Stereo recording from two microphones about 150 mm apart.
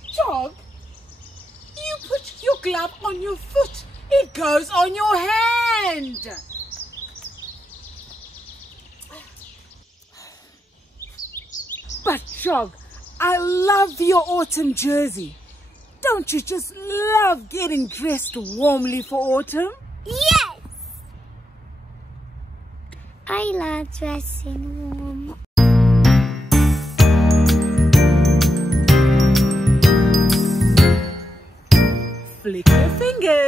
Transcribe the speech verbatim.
Dog, you put your glove on your foot. It goes on your hand. But Jog, I love your autumn jersey. Don't you just love getting dressed warmly for autumn? Yes! I love dressing warm. Flick your fingers.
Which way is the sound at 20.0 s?
Centre (ahead or behind).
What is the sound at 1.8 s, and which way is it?
Speech, centre (ahead or behind).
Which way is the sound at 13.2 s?
20° left (ahead or behind).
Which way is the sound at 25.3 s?
Centre (ahead or behind).